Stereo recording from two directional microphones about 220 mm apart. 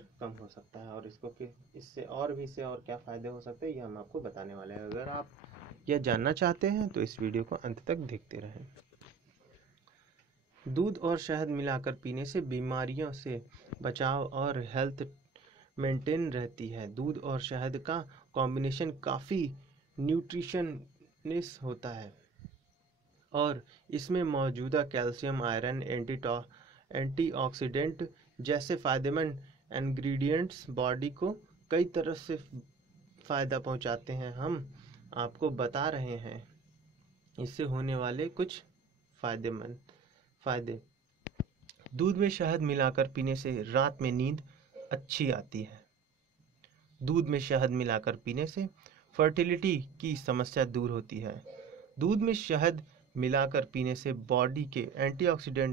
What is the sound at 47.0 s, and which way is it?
Speech, 40° right (ahead or behind).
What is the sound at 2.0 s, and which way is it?
Speech, 15° right (ahead or behind).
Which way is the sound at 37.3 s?
20° right (ahead or behind).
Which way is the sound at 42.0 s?
40° right (ahead or behind).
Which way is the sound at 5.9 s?
40° right (ahead or behind).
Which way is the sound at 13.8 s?
20° right (ahead or behind).